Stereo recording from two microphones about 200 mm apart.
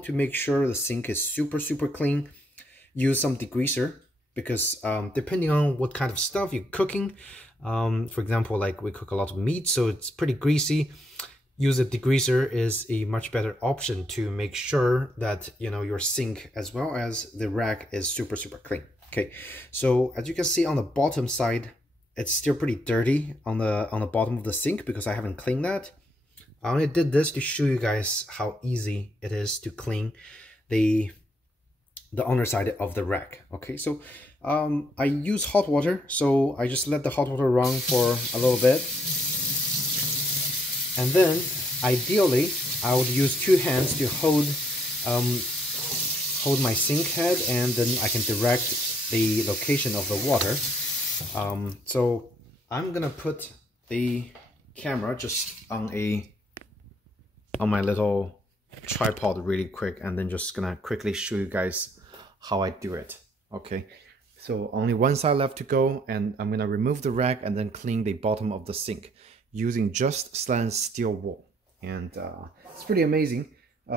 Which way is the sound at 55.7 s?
10° left (ahead or behind).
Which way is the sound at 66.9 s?
35° right (ahead or behind).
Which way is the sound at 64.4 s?
55° right (ahead or behind).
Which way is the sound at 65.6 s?
45° right (ahead or behind).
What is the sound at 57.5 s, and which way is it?
Speech, 5° left (ahead or behind).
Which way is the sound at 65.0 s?
35° right (ahead or behind).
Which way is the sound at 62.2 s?
20° right (ahead or behind).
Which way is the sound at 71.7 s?
55° right (ahead or behind).